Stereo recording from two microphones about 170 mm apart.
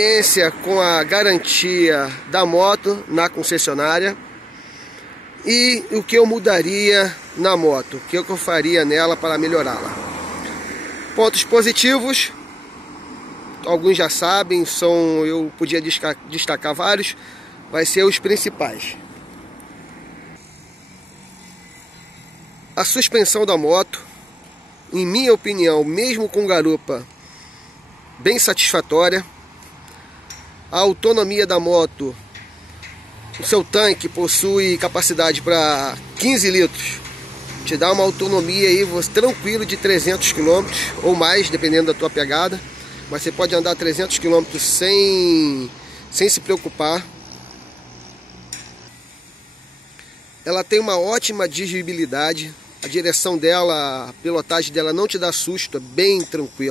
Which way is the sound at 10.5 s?
90° left.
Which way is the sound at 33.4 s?
Centre (ahead or behind).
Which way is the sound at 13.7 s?
Centre (ahead or behind).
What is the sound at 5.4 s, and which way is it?
Speech, centre (ahead or behind).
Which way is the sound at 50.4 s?
5° right (ahead or behind).